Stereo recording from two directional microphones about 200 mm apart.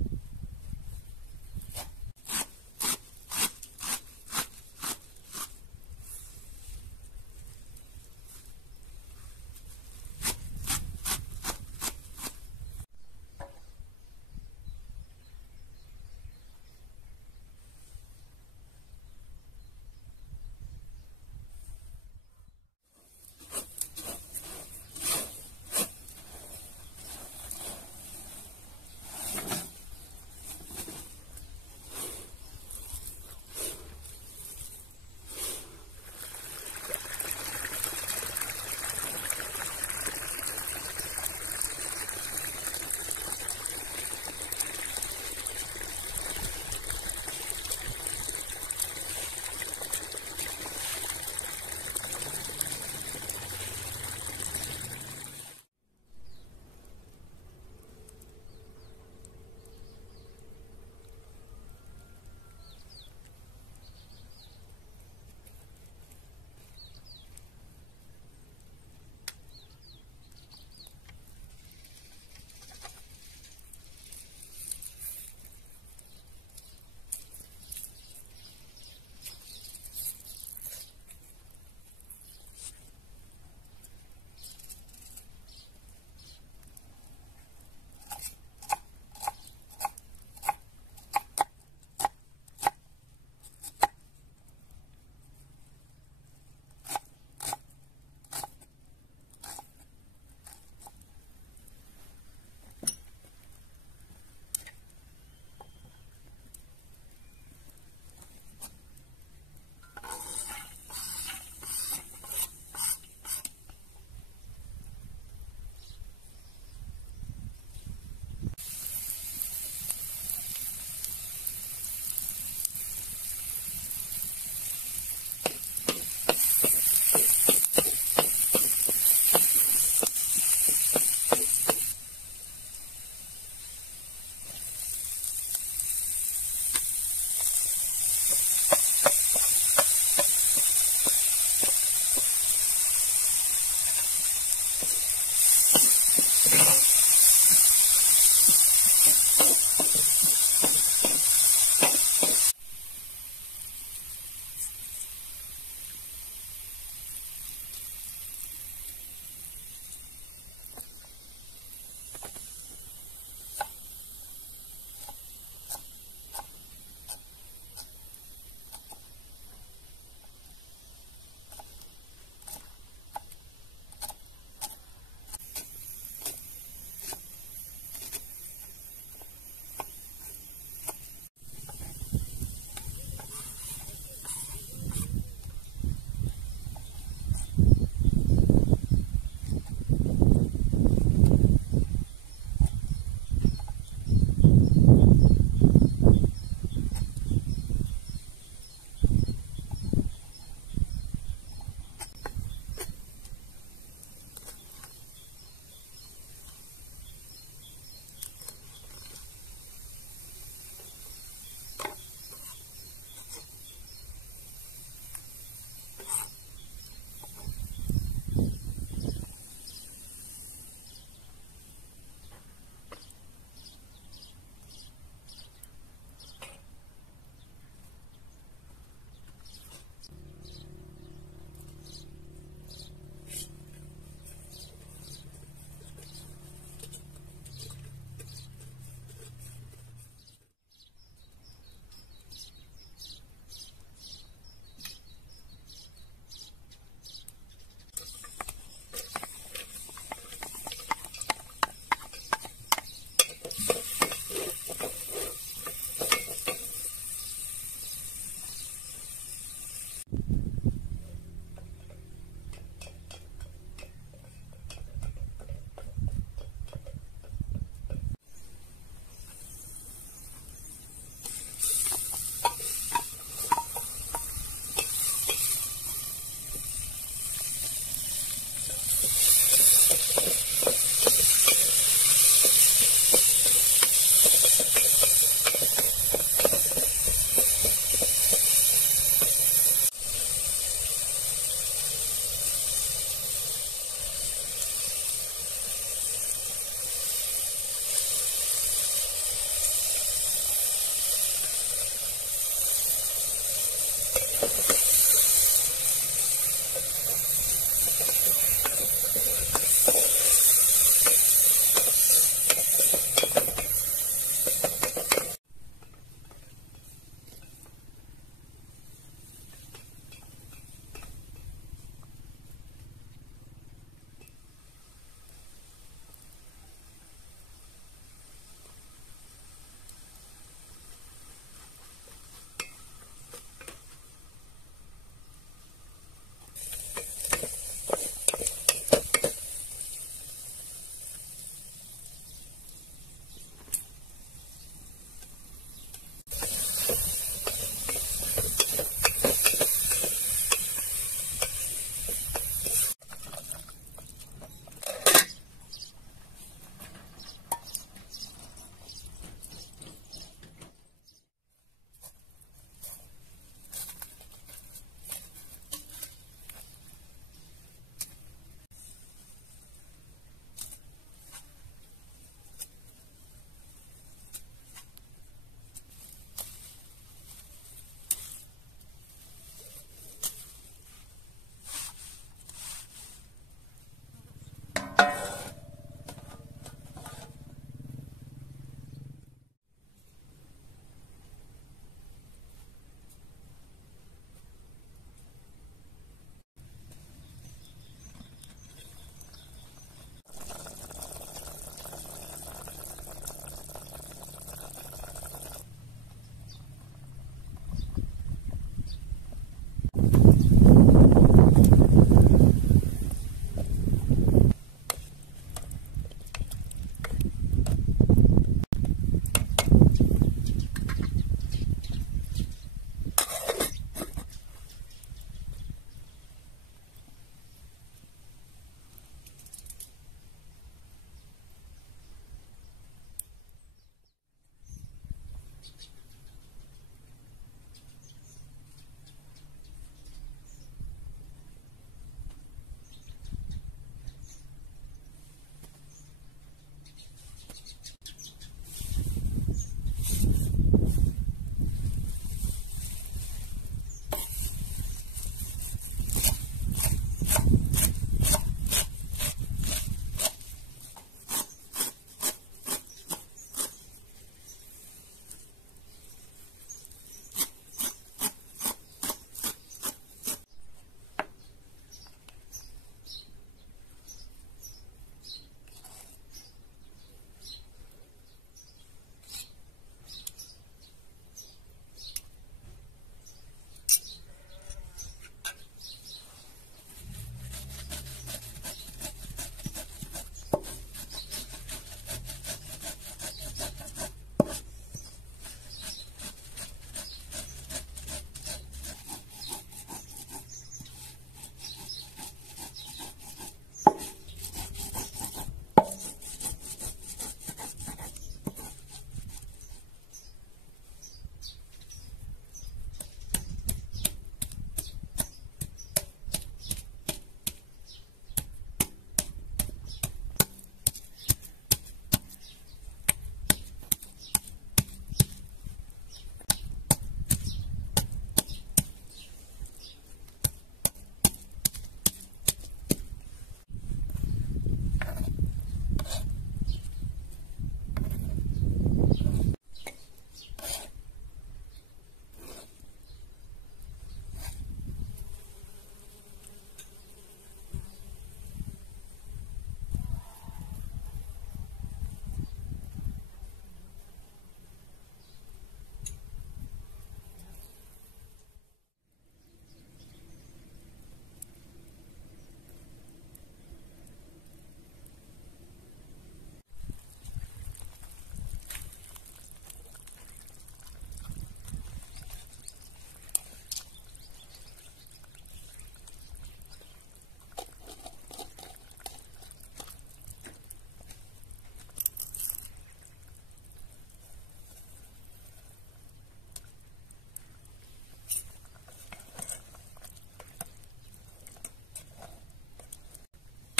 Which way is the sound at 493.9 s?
Centre (ahead or behind).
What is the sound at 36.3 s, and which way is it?
Pour, 10° left (ahead or behind).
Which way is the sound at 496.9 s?
Centre (ahead or behind).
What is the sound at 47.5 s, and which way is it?
Trickle, 20° left (ahead or behind).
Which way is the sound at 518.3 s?
Centre (ahead or behind).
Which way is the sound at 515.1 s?
Centre (ahead or behind).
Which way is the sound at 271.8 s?
Centre (ahead or behind).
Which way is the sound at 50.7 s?
20° left (ahead or behind).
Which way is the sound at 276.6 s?
Centre (ahead or behind).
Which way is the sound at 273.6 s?
10° left (ahead or behind).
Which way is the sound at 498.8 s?
Centre (ahead or behind).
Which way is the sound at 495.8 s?
5° left (ahead or behind).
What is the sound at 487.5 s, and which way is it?
Rub, centre (ahead or behind).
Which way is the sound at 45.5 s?
20° left (ahead or behind).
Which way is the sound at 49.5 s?
25° left (ahead or behind).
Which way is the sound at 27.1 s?
Centre (ahead or behind).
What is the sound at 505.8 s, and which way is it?
Chopping, 5° left (ahead or behind).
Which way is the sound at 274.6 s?
5° left (ahead or behind).